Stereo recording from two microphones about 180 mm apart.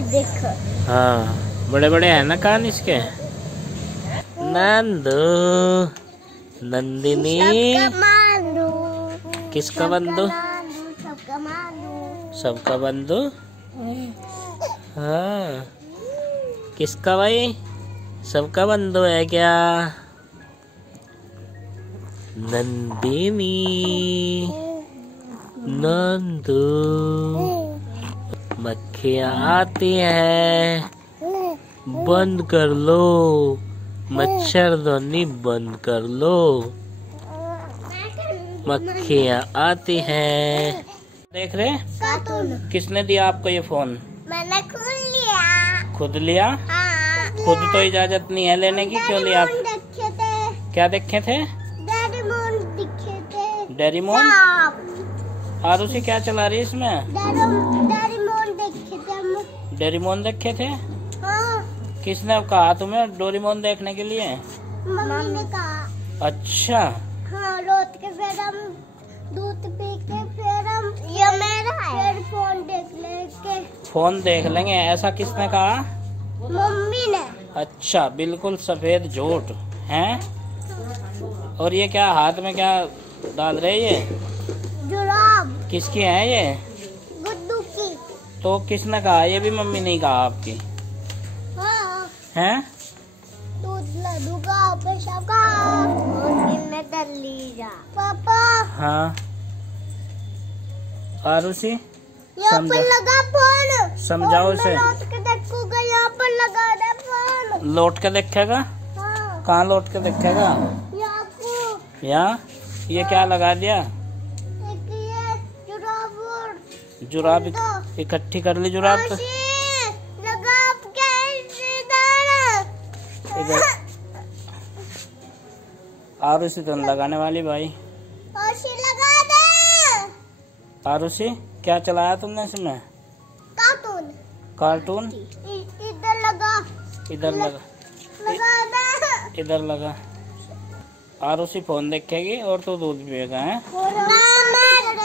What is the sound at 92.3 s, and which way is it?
Speech, 15° right (ahead or behind).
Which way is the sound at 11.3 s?
5° right (ahead or behind).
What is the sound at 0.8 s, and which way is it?
Speech, 10° right (ahead or behind).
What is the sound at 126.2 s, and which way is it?
Speech, 15° right (ahead or behind).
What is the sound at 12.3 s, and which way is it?
Speech, centre (ahead or behind).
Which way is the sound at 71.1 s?
Centre (ahead or behind).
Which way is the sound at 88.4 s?
10° right (ahead or behind).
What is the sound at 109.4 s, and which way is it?
A woman's voice, 15° right (ahead or behind).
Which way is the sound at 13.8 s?
30° right (ahead or behind).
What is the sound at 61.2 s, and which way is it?
Babbling, 15° right (ahead or behind).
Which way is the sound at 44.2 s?
10° left (ahead or behind).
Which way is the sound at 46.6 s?
5° left (ahead or behind).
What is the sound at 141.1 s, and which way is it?
Speech, 10° right (ahead or behind).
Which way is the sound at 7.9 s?
70° right (ahead or behind).